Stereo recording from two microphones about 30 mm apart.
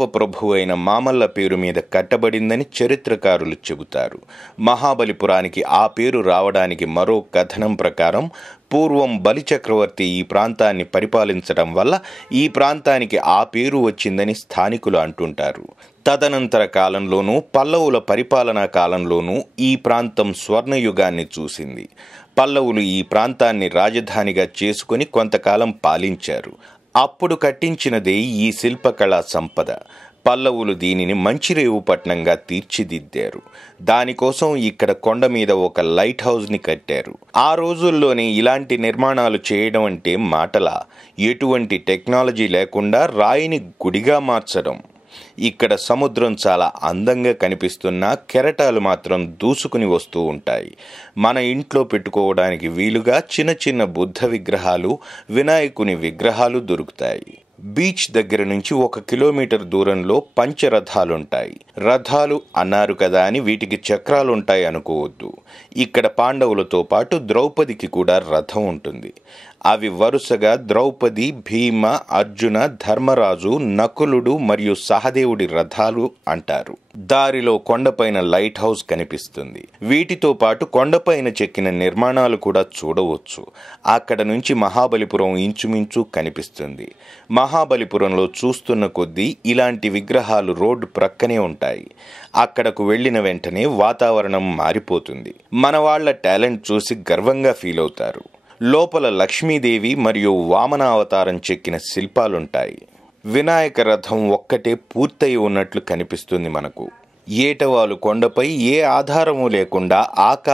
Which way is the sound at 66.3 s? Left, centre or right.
Centre.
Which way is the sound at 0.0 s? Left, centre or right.
Centre.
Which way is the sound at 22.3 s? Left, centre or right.
Centre.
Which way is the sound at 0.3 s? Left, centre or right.
Centre.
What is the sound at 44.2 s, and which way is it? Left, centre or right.
Speech, centre.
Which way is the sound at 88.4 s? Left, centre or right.
Centre.